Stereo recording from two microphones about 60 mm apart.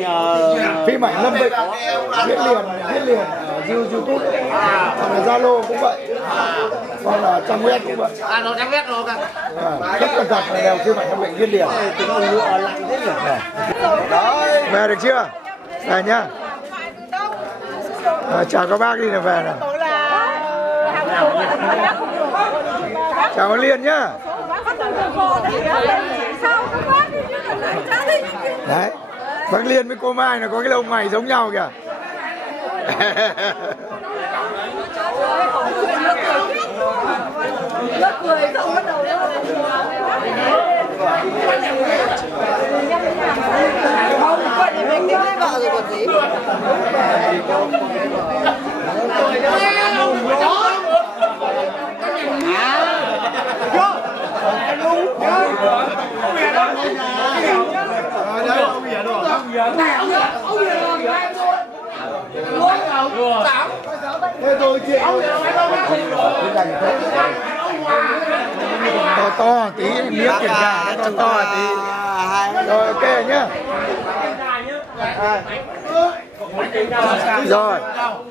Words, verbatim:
Uh, phim ảnh Lâm Vịnh viết liền viết liền ở YouTube, còn là Zalo cũng vậy, còn là trang web cũng vậy. À, nó trang web rồi cả. Tất cả tập đều phim ảnh Lâm Vịnh viết liền. Về được chưa? Về nhá. À, chào các bác đi là về này. Chào Liên nhá. Đấy. Bác Liên với cô Mai là có cái lông mày giống nhau kìa. Thế tôi chị to to tí miếng kiểm tra to to tí rồi, ok nhá rồi.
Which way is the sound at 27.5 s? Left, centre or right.
Right.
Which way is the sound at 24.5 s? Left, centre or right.
Right.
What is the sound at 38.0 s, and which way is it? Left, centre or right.
A man's voice, left.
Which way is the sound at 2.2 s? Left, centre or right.
Centre.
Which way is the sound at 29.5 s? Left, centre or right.
Left.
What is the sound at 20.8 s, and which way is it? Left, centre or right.
Chatter, right.